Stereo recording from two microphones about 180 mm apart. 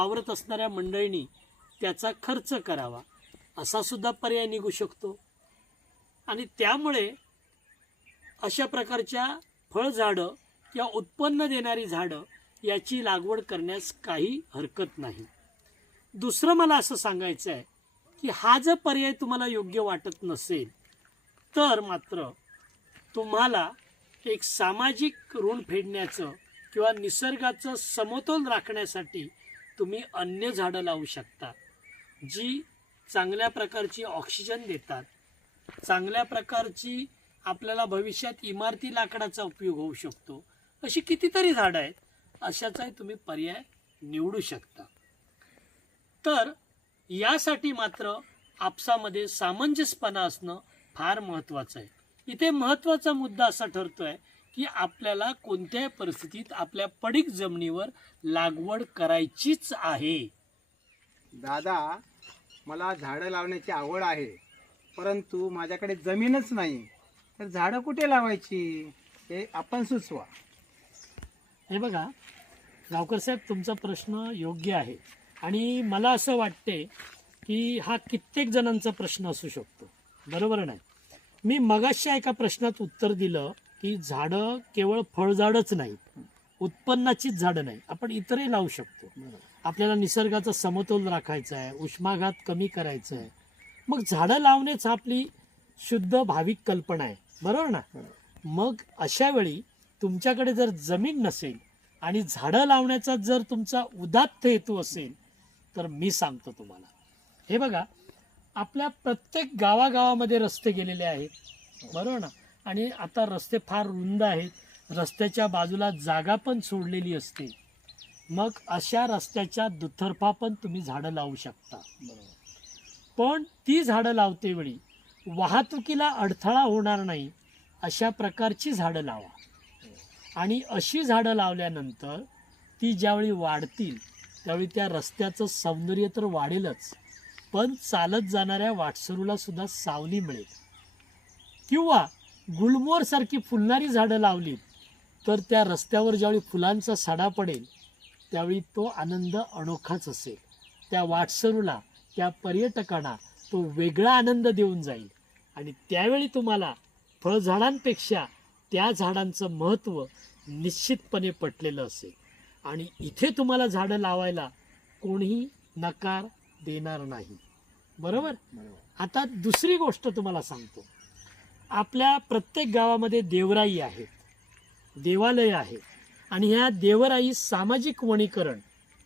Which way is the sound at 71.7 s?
15° right (ahead or behind).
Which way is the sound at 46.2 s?
5° right (ahead or behind).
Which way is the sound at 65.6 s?
10° left (ahead or behind).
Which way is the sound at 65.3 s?
5° right (ahead or behind).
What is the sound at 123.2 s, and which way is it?
Speech, 15° right (ahead or behind).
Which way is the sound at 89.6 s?
15° right (ahead or behind).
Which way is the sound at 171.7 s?
15° right (ahead or behind).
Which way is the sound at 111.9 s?
10° right (ahead or behind).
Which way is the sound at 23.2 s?
10° right (ahead or behind).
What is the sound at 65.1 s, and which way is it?
Speech, 5° left (ahead or behind).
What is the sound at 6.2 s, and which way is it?
Speech, 15° right (ahead or behind).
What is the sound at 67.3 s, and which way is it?
Speech, centre (ahead or behind).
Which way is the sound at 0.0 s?
15° right (ahead or behind).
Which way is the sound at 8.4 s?
15° right (ahead or behind).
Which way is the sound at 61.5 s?
10° right (ahead or behind).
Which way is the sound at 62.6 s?
Centre (ahead or behind).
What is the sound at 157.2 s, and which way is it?
Speech, 20° right (ahead or behind).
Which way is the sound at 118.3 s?
10° right (ahead or behind).